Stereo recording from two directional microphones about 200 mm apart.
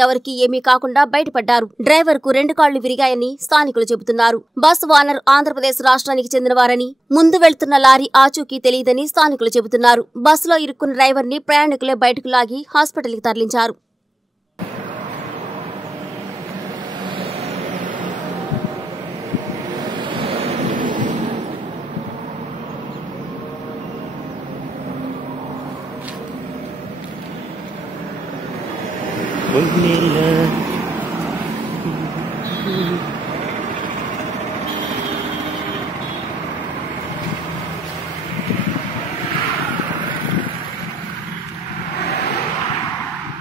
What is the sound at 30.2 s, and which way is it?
Vehicle, 10° right (ahead or behind).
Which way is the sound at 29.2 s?
40° right (ahead or behind).